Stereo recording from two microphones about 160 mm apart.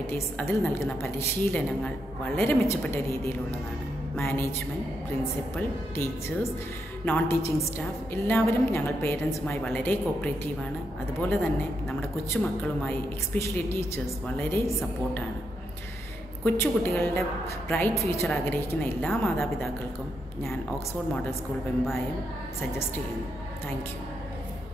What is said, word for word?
അതിൽ നൽകുന്ന പരിശീലനങ്ങൾ വളരെ മെച്ചപ്പെട്ട രീതിയിലുള്ളതാണ്. Management, principal, teachers, non teaching staff എല്ലാവരും ഞങ്ങൾ പേരൻസുമായി വളരെ കോപ്പറേറ്റീവാണ്. അതുപോലെ തന്നെ നമ്മുടെ കൊച്ചുമക്കളുമായി എക്സ്പെഷ്യലി ടീച്ചേഴ്സ് വളരെ സപ്പോർട്ടാണ്. കൊച്ചുകുട്ടികളുടെ ബ്രൈറ്റ് ഫ്യൂച്ചർ ആഗ്രഹിക്കുന്ന എല്ലാ മാതാപിതാക്കൾക്കും ഞാൻ Oxford model school Vembayam suggest ചെയ്യുന്നു. Thank you.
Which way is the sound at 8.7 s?
15° left (ahead or behind).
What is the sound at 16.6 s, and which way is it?
A woman's voice, 15° left (ahead or behind).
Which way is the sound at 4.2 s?
15° left (ahead or behind).